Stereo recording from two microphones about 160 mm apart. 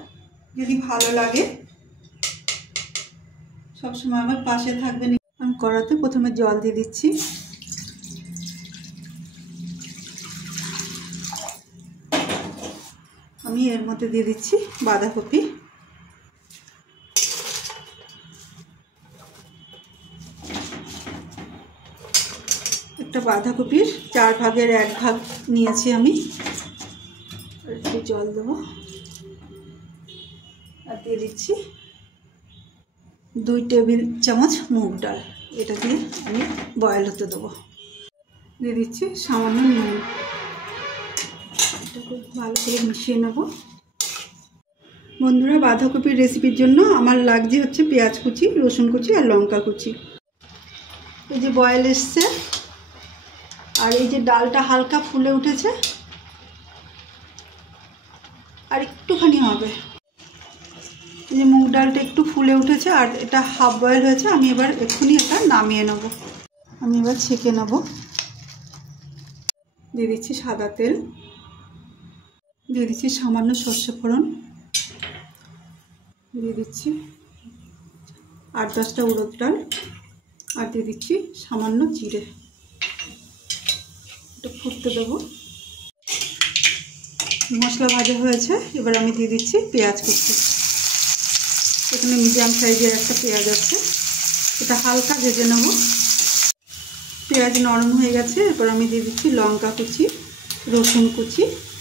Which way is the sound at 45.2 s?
55° right (ahead or behind).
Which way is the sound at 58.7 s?
55° right (ahead or behind).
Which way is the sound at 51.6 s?
85° right.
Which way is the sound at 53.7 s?
55° right (ahead or behind).